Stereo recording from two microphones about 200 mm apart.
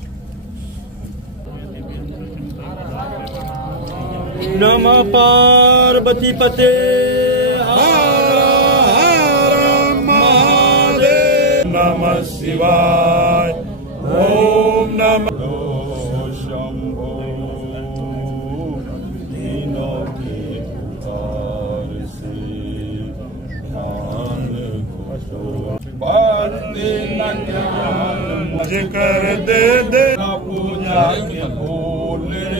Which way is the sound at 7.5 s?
55° right (ahead or behind).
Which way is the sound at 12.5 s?
45° right (ahead or behind).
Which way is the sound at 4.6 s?
65° right (ahead or behind).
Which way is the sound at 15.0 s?
45° right (ahead or behind).